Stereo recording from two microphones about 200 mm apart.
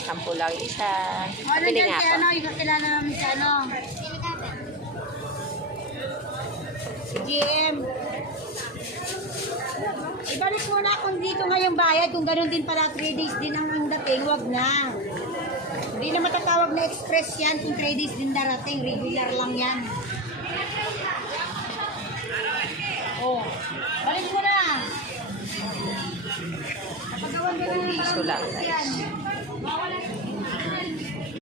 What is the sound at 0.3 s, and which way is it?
Speech, centre (ahead or behind).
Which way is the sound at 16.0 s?
35° left (ahead or behind).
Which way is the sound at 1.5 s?
40° left (ahead or behind).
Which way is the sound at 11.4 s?
25° left (ahead or behind).